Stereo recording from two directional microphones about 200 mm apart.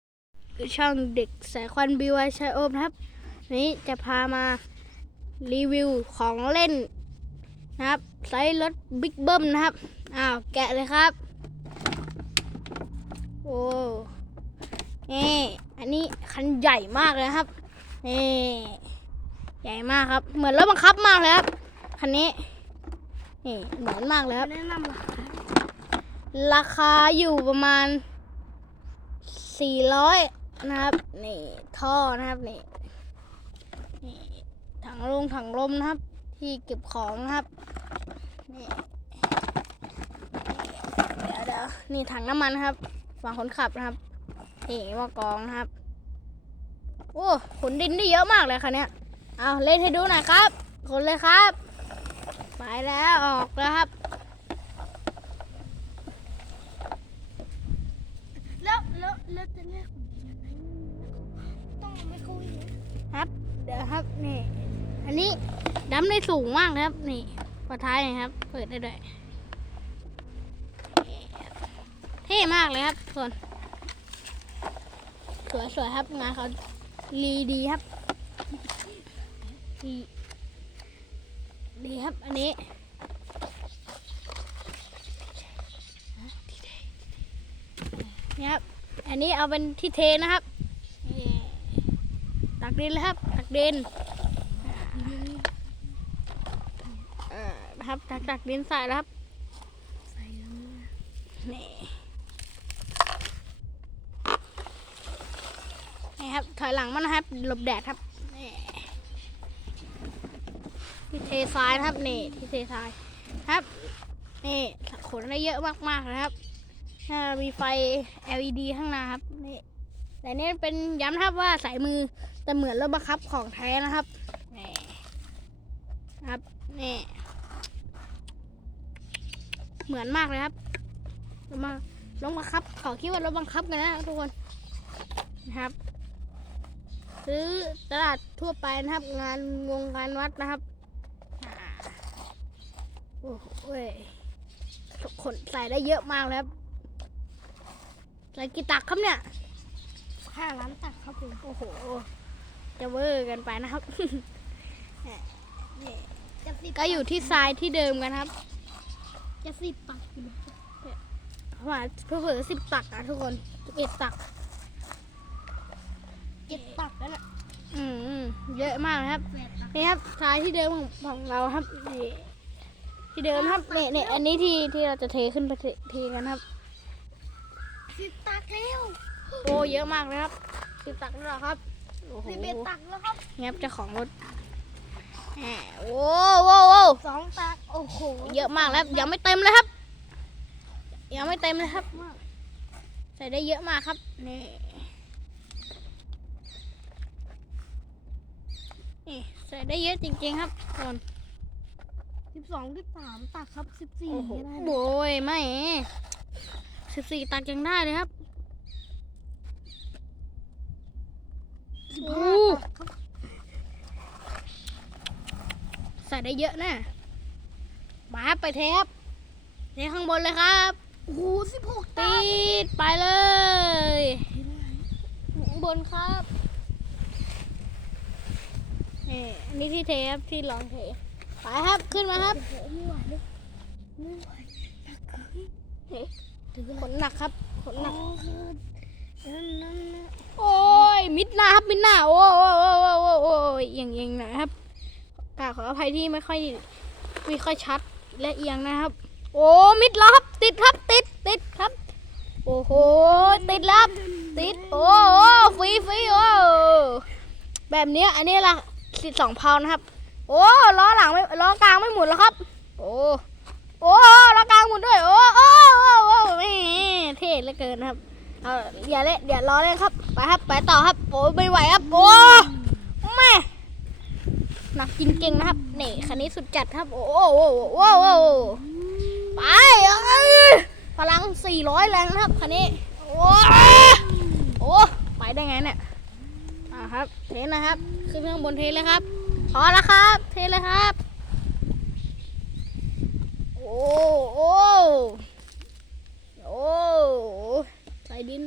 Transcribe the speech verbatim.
ช่องเด็กสายควันบีวายชัยโอมครับนี้จะพามารีวิวของเล่นนะครับไซส์รถบิ๊กเบิ้มนะครับอ้าวแกะเลยครับโอ้นี่อันนี้คันใหญ่มากเลยครับนี่ใหญ่มากครับเหมือนรถบังคับมากเลยครับคันนี้นี่เหมือนมากเลยครับแนะนำราคาอยู่ประมาณสี่ร้อยนะครับนี่ท่อนะครับนี่นี่ถังลมถังลมนะครับที่เก็บของนะครับนี่เดี๋ยวเดี๋ยวนี่ถังน้ำมันครับฝั่งคนขับนะครับนี่ว่ากองนะครับโอ้ขนดินได้เยอะมากเลยคันนี้เอาเล่นให้ดูหน่อยครับขนเลยครับไปแล้วออกแล้วครับแล้วแล้วแล้วจะเรียกต้องไม่คุยนะครับเดี๋ยวครับนี่อันนี้ดำได้สูงมากครับนี่ฝาท้ายนะครับเปิดได้ด้วยเท่มากเลยครับทุกคนสวยๆครับงานเขาดีดีครับดีดีครับอันนี้นี่ครับอันนี้เอาเป็นที่เทนะครับตักดินเลยครับตักดินนะครับตักตักดินใส่แล้วครับใส่แล้วนี่นี่ครับถอยหลังมันนะครับหลบแดดครับนี่ที่เททรายนะครับนี่ที่เททรายครับนี่ขนได้เยอะมากๆนะครับมีไฟ แอล อี ดี ข้างหน้าครับนี่แต่นี่เป็นย้ำครับว่าสายมือแต่เหมือนรถบังคับของแท้นะครับนี่ครับนี่เหมือนมากเลยครับรถมารถบังคับเขาคิดว่ารถบังคับกันนะทุกคนนะครับซื้อตลาดทั่วไปนะครับงานวงการวัดนะครับโอ้โหขนใส่ได้เยอะมากเลยครับใส่กี่ตักครับเนี่ยห้าล้านตักครับผมโอ้โหจะเวอร์กันไปนะครับก็อยู่ที่ทรายที่เดิมกันครับจะสิบตักประมาณเพื่อเผื่อสิบตักนะทุกคนสิบเอ็ดตักเจ็ดตักแล้วนะอืมเยอะมากนะครับนี่ครับทรายที่เดิมของของเราครับนี่ที่เดิมครับเนี่ยเนี่ยอันนี้ที่ที่เราจะเทขึ้นไปเทกันครับสิบตักแล้วโอ้เยอะมากเลยครับสิบตักแล้วครับสิบเอ็ดตักแล้วครับเงียบเจ้าของรถแหมโอ้โหสองตักโอ้โหเยอะมากแล้วยังไม่เต็มเลยครับยังไม่เต็มเลยครับใส่ได้เยอะมากครับนี่นี่ใส่ได้เยอะจริงๆครับทุกคนสิบสองสิบสามตักครับสิบสี่ได้โอ้ยไม่สิบสี่ตักยังได้เลยครับสิบห้าตักครับใส่ได้เยอะนะมาไปเทปเทข้างบนเลยครับโอ้โหสิบหกตักติดไปเลยบนครับนี่อันนี้ที่เทครับที่ลองเทไปครับขึ้นมาครับไม่ไหวเลยไม่ไหวหนักถึงขนหนักครับขนหนักโอ้ยมิดหน้าครับมิดหน้าโอ้โอ้โอ้โอ้โอ้โอ้ยเอียงเอียงหน่อยครับกราบขออภัยที่ไม่ค่อยไม่ค่อยชัดและเอียงนะครับโอ้มิดแล้วครับติดครับติดติดครับโอ้โหติดแล้วติดโอ้โอ้ฟรีฟรีโอ้แบบนี้อันนี้ละสิบสองพาวนะครับโอ้ล้อหลังไม่ล้อกลางไม่หมุนแล้วครับโอ้โอ้ล้อกลางหมุนด้วยโอ้โอ้โอ้โอ้เท่เหลือเกินครับเอาอย่าเล่นเดี๋ยวล้อเล่นครับไปครับไปต่อครับโอ้ไม่ไหวครับโอ้แม่หนักจริงๆนะครับนี่คันนี้สุดจัดครับโอ้โอ้โอ้โอ้โอ้ไปพลังสี่ร้อยแรงนะครับคันนี้โอ้โอ้ไปได้ไงเนี่ยอ่าครับเทนะครับขึ้นข้างบนเทเลยครับพอแล้วครับเทเลยครับโอ้โอ้โอ้ใส่ดิน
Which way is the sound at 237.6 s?
30° left (ahead or behind).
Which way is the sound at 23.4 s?
10° left (ahead or behind).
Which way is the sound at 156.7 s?
Centre (ahead or behind).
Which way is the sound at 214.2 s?
Centre (ahead or behind).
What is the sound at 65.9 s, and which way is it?
Speech, centre (ahead or behind).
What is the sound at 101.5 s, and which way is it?
Speech, centre (ahead or behind).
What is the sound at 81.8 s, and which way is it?
Speech, 20° right (ahead or behind).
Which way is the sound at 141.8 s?
20° left (ahead or behind).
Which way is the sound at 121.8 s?
20° right (ahead or behind).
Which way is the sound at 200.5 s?
10° right (ahead or behind).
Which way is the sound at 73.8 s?
55° left (ahead or behind).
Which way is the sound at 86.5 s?
5° left (ahead or behind).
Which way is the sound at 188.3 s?
5° right (ahead or behind).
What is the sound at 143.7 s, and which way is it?
A child's voice, 10° right (ahead or behind).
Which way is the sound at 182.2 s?
10° left (ahead or behind).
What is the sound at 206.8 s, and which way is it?
Speech, centre (ahead or behind).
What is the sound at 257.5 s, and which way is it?
A child's voice, 10° right (ahead or behind).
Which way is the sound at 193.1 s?
5° right (ahead or behind).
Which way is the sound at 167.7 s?
5° right (ahead or behind).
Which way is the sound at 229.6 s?
10° left (ahead or behind).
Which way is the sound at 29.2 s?
15° left (ahead or behind).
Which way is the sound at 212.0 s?
15° left (ahead or behind).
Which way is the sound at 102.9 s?
10° right (ahead or behind).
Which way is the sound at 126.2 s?
5° right (ahead or behind).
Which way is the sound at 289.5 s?
10° left (ahead or behind).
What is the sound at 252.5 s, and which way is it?
A child's voice, 25° right (ahead or behind).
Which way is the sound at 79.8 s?
Centre (ahead or behind).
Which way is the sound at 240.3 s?
25° left (ahead or behind).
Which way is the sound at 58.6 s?
60° right (ahead or behind).